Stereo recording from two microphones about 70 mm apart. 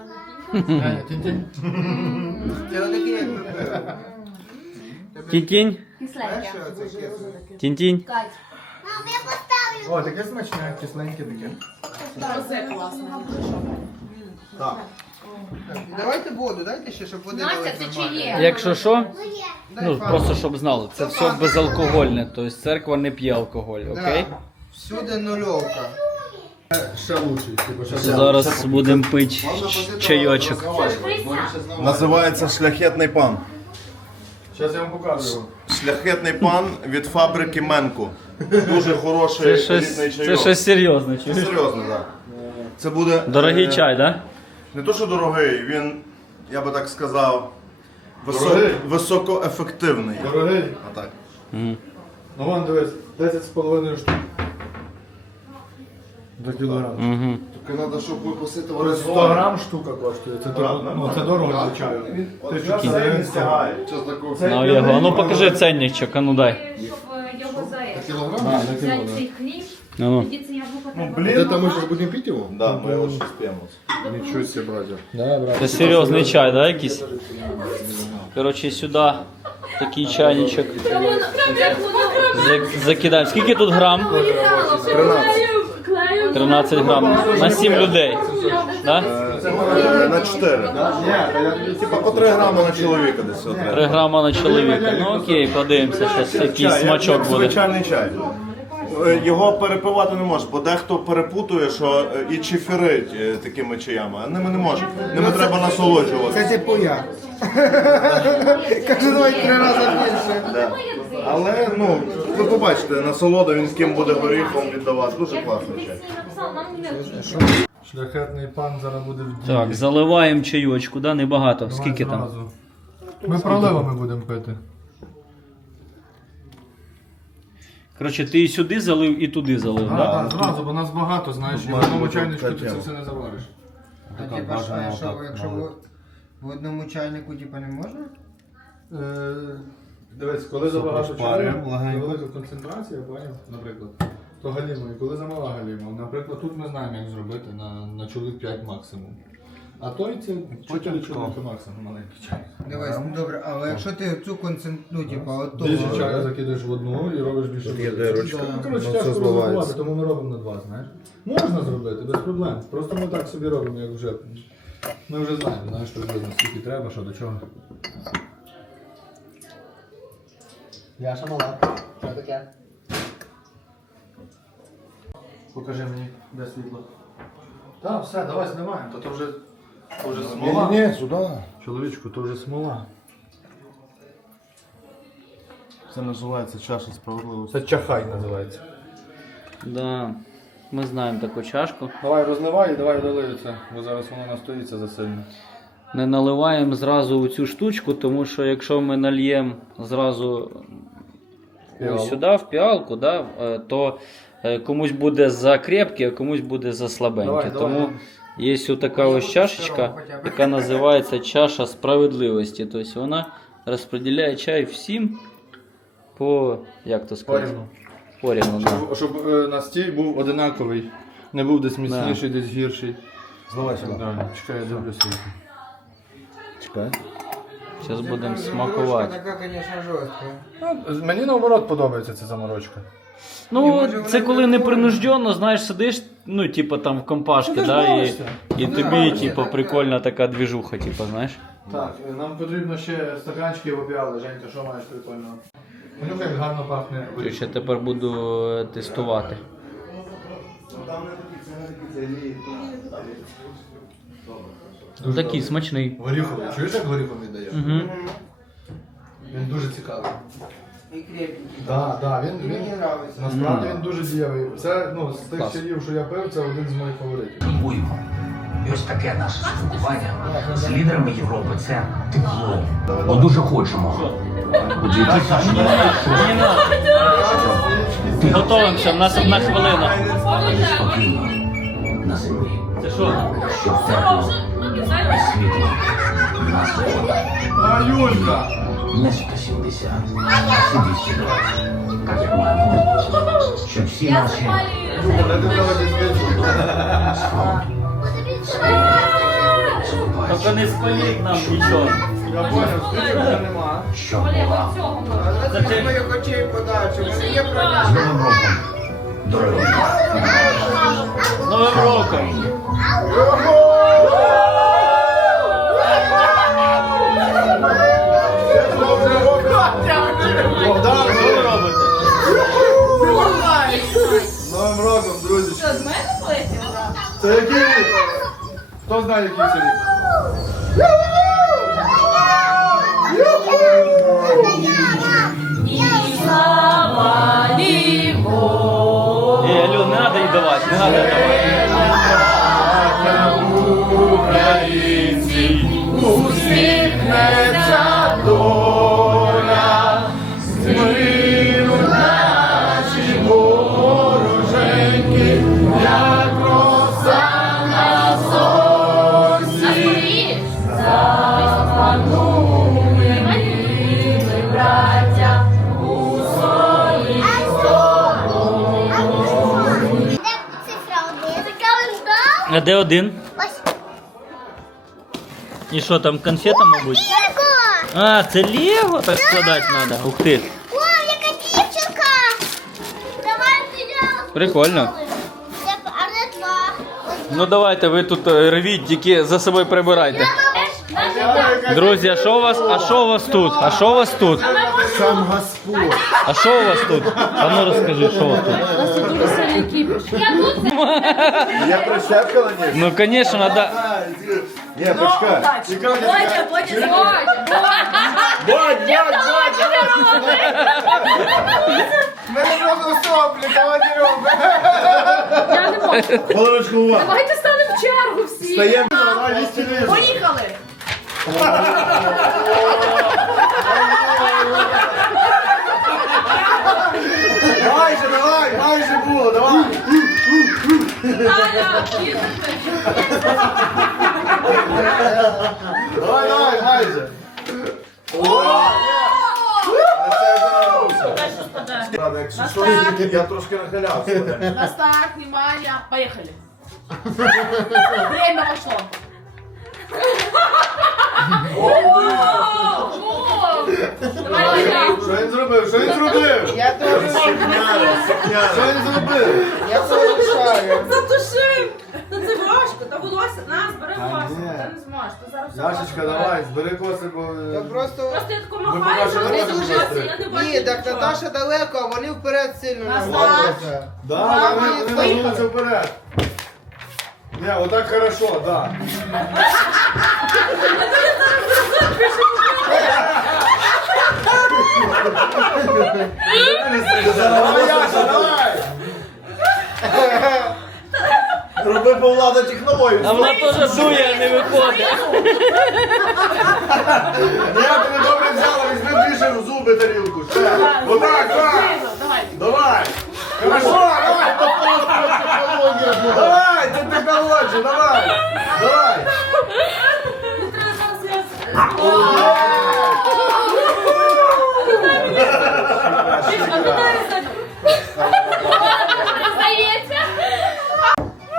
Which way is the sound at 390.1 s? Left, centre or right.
Centre.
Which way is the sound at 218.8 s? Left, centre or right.
Right.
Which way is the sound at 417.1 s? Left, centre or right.
Left.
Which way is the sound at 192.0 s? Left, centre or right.
Right.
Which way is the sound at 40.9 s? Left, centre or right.
Left.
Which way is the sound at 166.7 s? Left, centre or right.
Left.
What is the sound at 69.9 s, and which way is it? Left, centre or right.
A man's voice, centre.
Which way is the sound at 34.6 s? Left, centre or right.
Centre.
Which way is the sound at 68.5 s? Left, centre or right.
Centre.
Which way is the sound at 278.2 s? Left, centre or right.
Centre.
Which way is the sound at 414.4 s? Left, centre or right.
Centre.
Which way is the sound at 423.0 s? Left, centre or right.
Centre.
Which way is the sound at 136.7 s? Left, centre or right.
Left.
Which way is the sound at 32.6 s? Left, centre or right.
Right.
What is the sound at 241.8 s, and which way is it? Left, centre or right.
Speech, centre.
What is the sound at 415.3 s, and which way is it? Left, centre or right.
A man's voice, centre.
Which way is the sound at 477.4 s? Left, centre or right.
Left.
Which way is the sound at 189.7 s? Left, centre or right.
Centre.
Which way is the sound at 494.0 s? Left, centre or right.
Right.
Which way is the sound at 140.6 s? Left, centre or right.
Right.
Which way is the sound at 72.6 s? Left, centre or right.
Left.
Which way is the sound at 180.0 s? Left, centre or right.
Left.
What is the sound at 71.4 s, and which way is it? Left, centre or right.
A man's voice, right.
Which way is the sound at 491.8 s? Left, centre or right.
Left.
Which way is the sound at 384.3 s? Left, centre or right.
Centre.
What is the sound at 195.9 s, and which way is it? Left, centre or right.
Speech, centre.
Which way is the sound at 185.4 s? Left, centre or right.
Left.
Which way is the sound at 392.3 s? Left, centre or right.
Centre.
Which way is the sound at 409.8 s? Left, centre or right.
Right.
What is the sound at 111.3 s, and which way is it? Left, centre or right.
A man's voice, centre.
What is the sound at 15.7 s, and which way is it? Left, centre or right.
A man's voice, left.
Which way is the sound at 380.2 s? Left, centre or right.
Centre.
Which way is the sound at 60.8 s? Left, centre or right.
Centre.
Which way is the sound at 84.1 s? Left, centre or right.
Right.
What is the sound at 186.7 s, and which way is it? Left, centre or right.
Speech, left.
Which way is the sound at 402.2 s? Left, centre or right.
Right.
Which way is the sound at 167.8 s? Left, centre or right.
Centre.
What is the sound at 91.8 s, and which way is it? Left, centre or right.
A man's voice, left.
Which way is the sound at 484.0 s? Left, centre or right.
Left.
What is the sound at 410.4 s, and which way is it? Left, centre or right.
Speech, centre.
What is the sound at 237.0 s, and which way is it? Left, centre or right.
Speech, centre.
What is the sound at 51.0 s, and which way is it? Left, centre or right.
A man's voice, centre.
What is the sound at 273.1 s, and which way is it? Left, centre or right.
Speech, right.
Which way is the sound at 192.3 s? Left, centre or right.
Right.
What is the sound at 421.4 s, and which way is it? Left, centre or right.
A woman's voice, left.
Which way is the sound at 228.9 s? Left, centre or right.
Centre.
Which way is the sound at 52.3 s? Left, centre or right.
Centre.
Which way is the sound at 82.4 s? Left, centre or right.
Centre.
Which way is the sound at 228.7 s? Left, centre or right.
Centre.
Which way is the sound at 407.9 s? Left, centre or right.
Centre.